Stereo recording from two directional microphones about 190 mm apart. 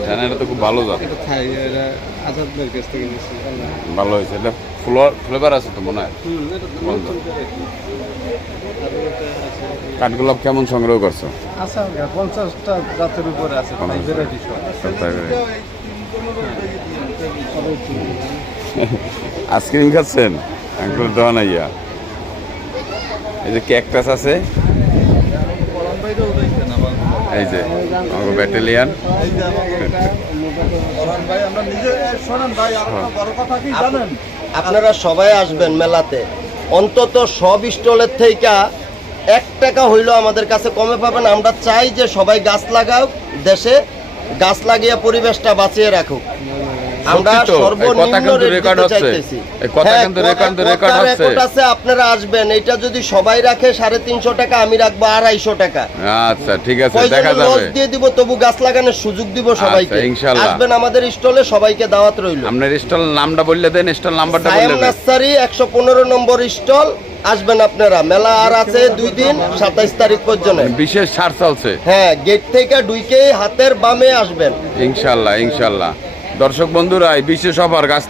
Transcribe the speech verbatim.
ছানাটা তো খুব ভালো জাত। এটা থাই, এটা আজাদের কাছ থেকে নিয়েছি। ভালো হয়েছে। এটা ফ্লেভার ফ্লেভার আছে তো মনে হয়। হুম, এটা নতুন করে কি। আর এটা আছে কাঠগোলাপ কেমন সংগ্রহ করছো? আছে পঞ্চাশটা জাতের উপরে আছে, তাই ভ্যারাইটি সব। তাই আইসক্রিম খাচ্ছেন আঙ্কেল দেওয়া না ইয়া। এই যে ক্যাকটাস আছে, এই যে আমাকে ব্যাটালিয়ান। আপনারা সবাই আসবেন মেলাতে, অন্তত সব স্টলের থেকে এক টাকা হইলেও আমাদের কাছে কমে পাবেন। আমরা চাই যে সবাই গাছ লাগাও, দেশে গাছ লাগিয়ে পরিবেশটা বাঁচিয়ে রাখুক। আমরা সর্বনিম্ন রেট চাইতেছি। আপনারা আসবেন, এটা যদি সবাই রাখে সাড়ে তিনশো টাকা, আমি রাখবো আড়াইশো টাকা। আচ্ছা ঠিক আছে, দেখা যাবে, দিয়ে দিব, তবু গাছ লাগানোর সুযোগ দিব সবাইকে। ইনশাআল্লাহ আসবেন আমাদের স্টলে, সবাইকে দাওয়াত রইল। আপনার স্টল নামটা বললে দেন, স্টল নাম্বারটা বললে দেন। নার্সারি একশো পনেরো নম্বর স্টল। আসবেন আপনারা, মেলা আর আছে দুই দিন, সাতাইশ তারিখ পর্যন্ত বিশেষ ছাড় চলছে। হ্যাঁ, গেট থেকে ঢুকেই হাতের বামে আসবেন ইনশাআল্লাহ। ইনশাআল্লাহ দর্শক বন্ধুরা, এই বিশেষ অফার গাছ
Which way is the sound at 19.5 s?
15° left (ahead or behind).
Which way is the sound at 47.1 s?
Centre (ahead or behind).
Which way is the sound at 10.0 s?
20° left (ahead or behind).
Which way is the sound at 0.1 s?
5° left (ahead or behind).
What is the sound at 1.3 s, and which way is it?
Speech, 60° left (ahead or behind).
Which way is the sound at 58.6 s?
Centre (ahead or behind).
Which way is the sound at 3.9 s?
10° left (ahead or behind).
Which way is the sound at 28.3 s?
10° left (ahead or behind).